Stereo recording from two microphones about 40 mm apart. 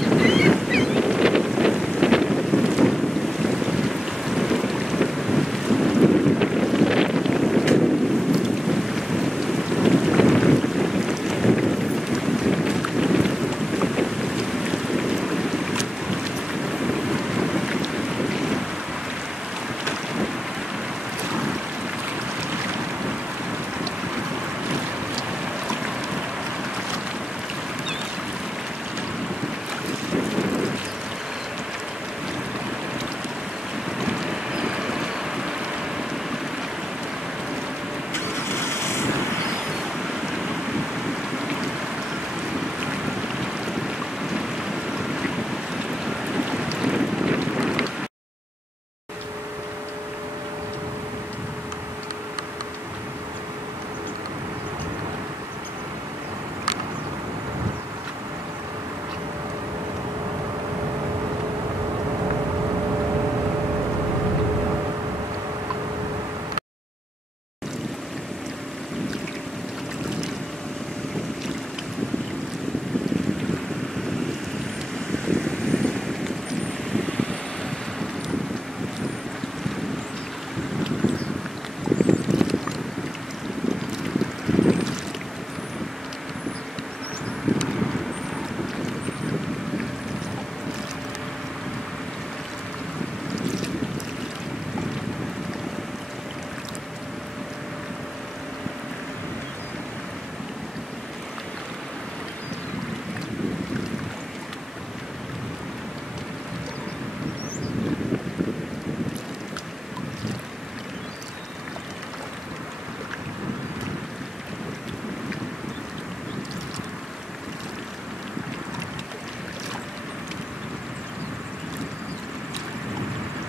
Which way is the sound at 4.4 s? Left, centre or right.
Centre.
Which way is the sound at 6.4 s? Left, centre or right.
Centre.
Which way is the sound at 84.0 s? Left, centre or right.
Centre.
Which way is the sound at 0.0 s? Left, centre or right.
Centre.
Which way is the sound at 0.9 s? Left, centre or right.
Centre.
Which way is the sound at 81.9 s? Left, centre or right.
Centre.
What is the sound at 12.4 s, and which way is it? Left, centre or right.
Boat, centre.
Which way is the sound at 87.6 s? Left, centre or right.
Centre.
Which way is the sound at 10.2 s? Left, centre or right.
Centre.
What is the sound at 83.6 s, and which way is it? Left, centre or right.
Boat, centre.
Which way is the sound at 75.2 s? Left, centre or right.
Centre.